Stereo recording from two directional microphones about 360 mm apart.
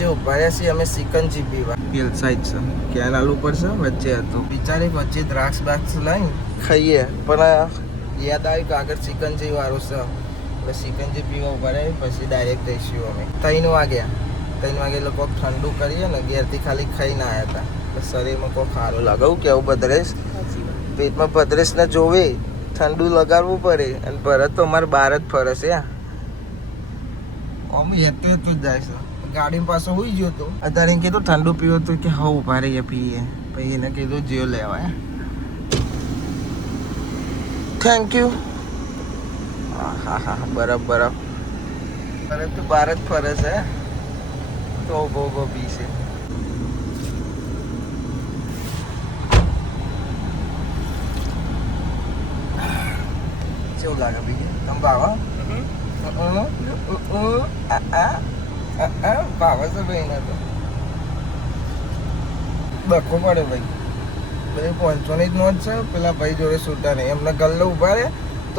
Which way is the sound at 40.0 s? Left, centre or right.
Centre.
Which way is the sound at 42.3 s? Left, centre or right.
Centre.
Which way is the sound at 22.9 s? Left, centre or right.
Centre.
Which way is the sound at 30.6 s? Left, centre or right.
Centre.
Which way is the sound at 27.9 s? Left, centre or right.
Centre.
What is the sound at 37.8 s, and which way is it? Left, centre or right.
Speech, centre.